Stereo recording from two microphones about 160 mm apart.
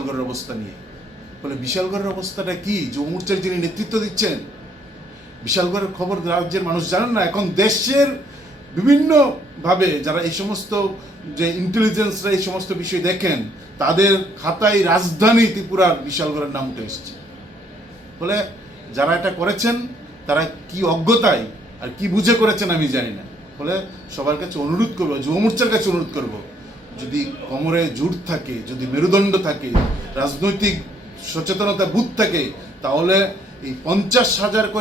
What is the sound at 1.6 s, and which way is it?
A man's voice, 20° right (ahead or behind).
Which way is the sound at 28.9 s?
20° right (ahead or behind).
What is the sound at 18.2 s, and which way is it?
A man's voice, 20° right (ahead or behind).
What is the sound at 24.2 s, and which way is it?
A man's voice, 15° right (ahead or behind).